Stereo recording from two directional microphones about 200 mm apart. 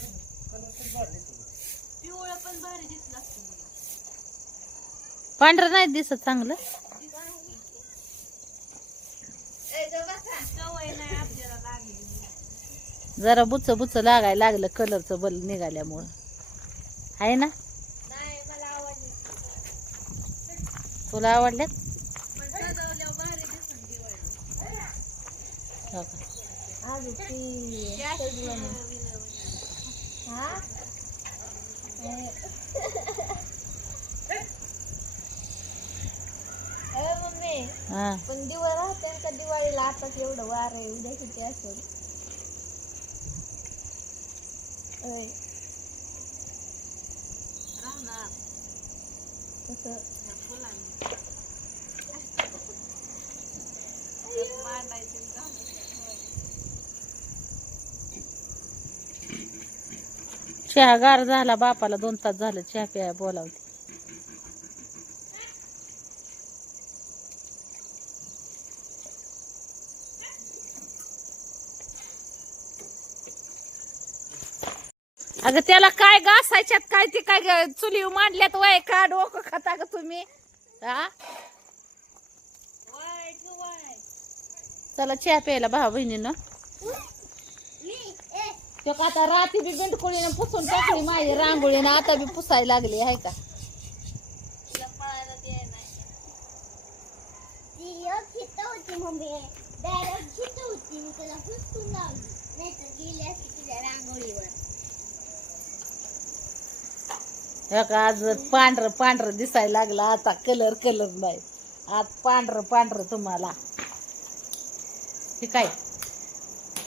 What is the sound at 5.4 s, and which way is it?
Speech, 5° left (ahead or behind).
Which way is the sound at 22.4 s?
55° right (ahead or behind).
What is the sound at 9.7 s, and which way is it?
Cricket, 40° left (ahead or behind).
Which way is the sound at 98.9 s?
5° right (ahead or behind).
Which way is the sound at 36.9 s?
30° left (ahead or behind).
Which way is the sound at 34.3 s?
40° right (ahead or behind).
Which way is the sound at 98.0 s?
15° left (ahead or behind).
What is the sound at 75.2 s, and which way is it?
Speech, centre (ahead or behind).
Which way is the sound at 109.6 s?
15° left (ahead or behind).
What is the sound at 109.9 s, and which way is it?
Cricket, 25° left (ahead or behind).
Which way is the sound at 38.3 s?
20° left (ahead or behind).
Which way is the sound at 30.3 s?
15° left (ahead or behind).